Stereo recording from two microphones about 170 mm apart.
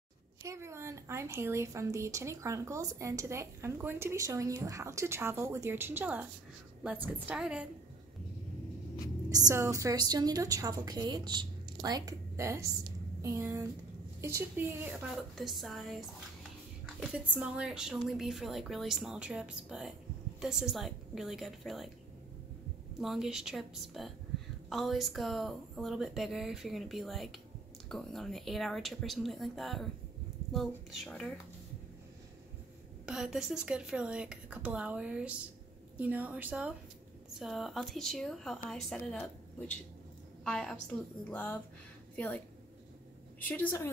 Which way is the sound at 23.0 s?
Centre (ahead or behind).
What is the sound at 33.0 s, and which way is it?
A woman's voice, 5° right (ahead or behind).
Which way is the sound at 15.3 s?
Centre (ahead or behind).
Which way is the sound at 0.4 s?
15° right (ahead or behind).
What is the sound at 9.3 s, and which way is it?
A woman's voice, 20° right (ahead or behind).